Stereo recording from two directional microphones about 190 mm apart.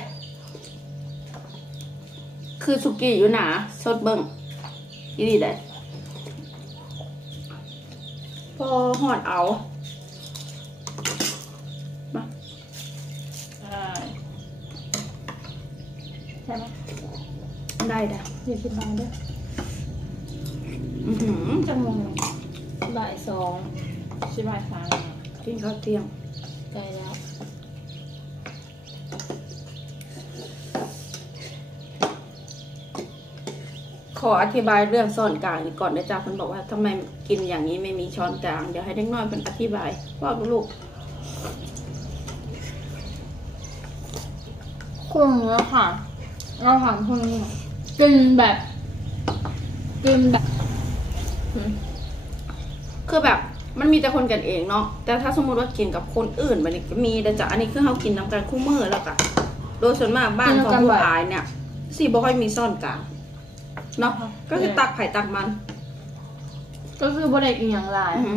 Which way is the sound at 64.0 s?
5° left (ahead or behind).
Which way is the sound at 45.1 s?
20° right (ahead or behind).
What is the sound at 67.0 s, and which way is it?
A woman's voice, 20° right (ahead or behind).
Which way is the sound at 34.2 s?
5° left (ahead or behind).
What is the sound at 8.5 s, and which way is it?
Speech, 5° left (ahead or behind).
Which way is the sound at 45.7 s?
25° right (ahead or behind).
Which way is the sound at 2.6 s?
5° left (ahead or behind).